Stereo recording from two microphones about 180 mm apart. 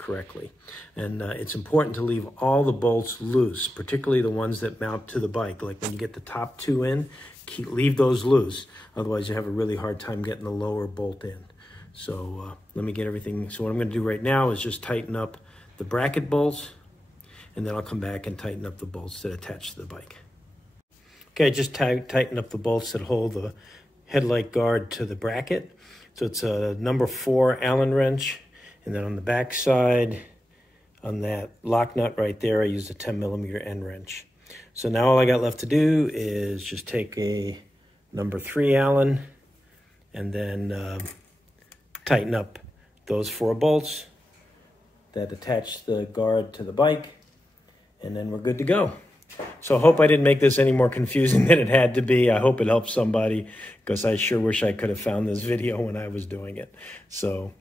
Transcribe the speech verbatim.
correctly. And uh, it's important to leave all the bolts loose, particularly the ones that mount to the bike. Like when you get the top two in, keep, leave those loose. Otherwise, you have a really hard time getting the lower bolt in. So uh, let me get everything. So what I'm going to do right now is just tighten up the bracket bolts, and then I'll come back and tighten up the bolts that attach to the bike. Okay, just tighten up the bolts that hold the headlight guard to the bracket. So it's a number four Allen wrench. And then on the back side, on that lock nut right there, I used a ten millimeter end wrench. So now all I got left to do is just take a number three Allen and then uh, tighten up those four bolts that attach the guard to the bike. And then we're good to go. So I hope I didn't make this any more confusing than it had to be. I hope it helps somebody, because I sure wish I could have found this video when I was doing it. So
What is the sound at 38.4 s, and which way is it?
Speech, 10° right (ahead or behind).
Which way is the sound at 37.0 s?
20° right (ahead or behind).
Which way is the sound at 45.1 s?
25° left (ahead or behind).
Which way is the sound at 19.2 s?
5° left (ahead or behind).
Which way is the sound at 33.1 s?
10° left (ahead or behind).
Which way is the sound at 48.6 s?
5° left (ahead or behind).